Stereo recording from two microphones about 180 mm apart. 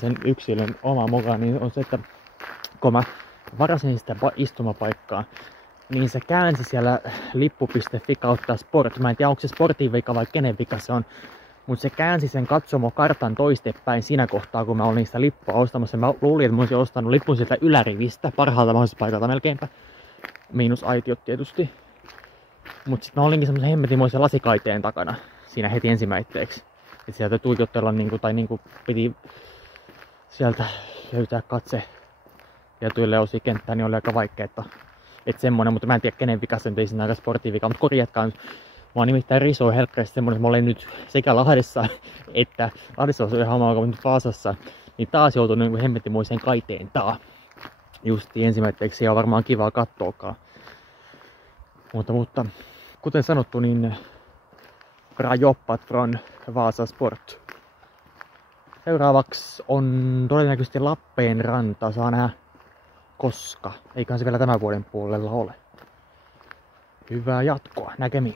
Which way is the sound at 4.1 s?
25° left (ahead or behind).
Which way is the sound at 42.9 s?
15° left (ahead or behind).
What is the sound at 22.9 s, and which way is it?
Speech, 25° left (ahead or behind).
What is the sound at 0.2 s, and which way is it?
Speech, 40° left (ahead or behind).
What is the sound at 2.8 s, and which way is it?
Speech, 25° left (ahead or behind).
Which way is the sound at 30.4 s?
20° left (ahead or behind).